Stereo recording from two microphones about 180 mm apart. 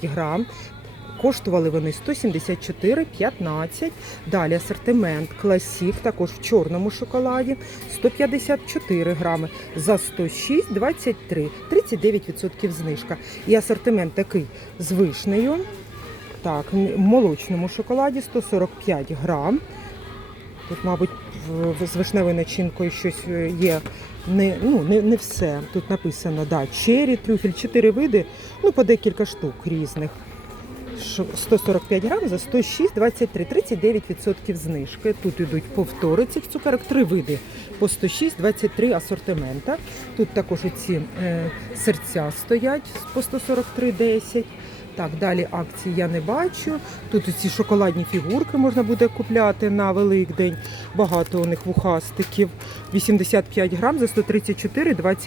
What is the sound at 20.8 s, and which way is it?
Speech, 20° right (ahead or behind).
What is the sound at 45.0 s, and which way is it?
Speech, 15° right (ahead or behind).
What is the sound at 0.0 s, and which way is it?
Speech, 15° right (ahead or behind).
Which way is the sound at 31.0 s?
20° right (ahead or behind).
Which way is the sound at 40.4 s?
15° right (ahead or behind).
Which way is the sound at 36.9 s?
30° right (ahead or behind).